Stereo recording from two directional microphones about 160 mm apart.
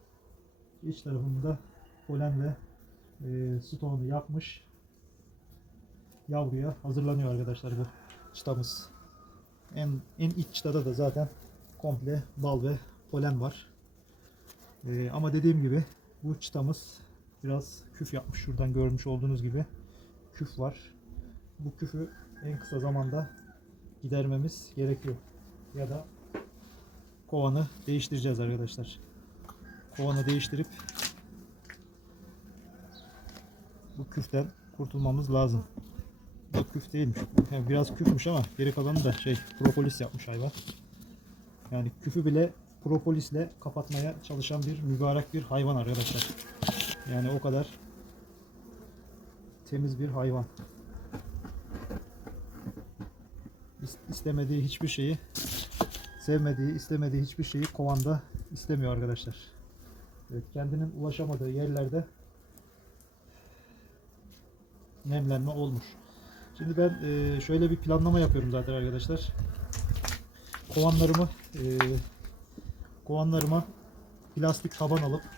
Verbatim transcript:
İç tarafında polen ve e, stoğunu yapmış. Yavruya hazırlanıyor arkadaşlar bu çıtamız. En, en iç çıtada da zaten komple bal ve polen var. E, ama dediğim gibi bu çıtamız biraz küf yapmış. Şuradan görmüş olduğunuz gibi küf var. Bu küfü en kısa zamanda gidermemiz gerekiyor. Ya da kovanı değiştireceğiz arkadaşlar. Kovanı değiştirip bu küften kurtulmamız lazım. Bu küf değilmiş. Yani biraz küfmüş ama geri kalanı da şey propolis yapmış hayvan. Yani küfü bile propolisle kapatmaya çalışan bir mübarek bir hayvan arkadaşlar. Yani o kadar temiz bir hayvan. İstemediği hiçbir şeyi, sevmediği, istemediği hiçbir şeyi kovanda istemiyor arkadaşlar. Evet, kendinin ulaşamadığı yerlerde nemlenme olmuş. Şimdi ben şöyle bir planlama yapıyorum zaten arkadaşlar. Kovanlarımı kovanlarıma plastik taban alıp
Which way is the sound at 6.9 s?
35° left (ahead or behind).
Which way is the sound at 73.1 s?
30° left (ahead or behind).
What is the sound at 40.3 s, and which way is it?
Speech, 30° left (ahead or behind).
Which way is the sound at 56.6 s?
25° left (ahead or behind).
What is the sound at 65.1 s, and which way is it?
Speech, 35° left (ahead or behind).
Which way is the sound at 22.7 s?
35° left (ahead or behind).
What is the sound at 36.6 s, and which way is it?
Speech, 40° left (ahead or behind).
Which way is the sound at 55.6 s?
35° left (ahead or behind).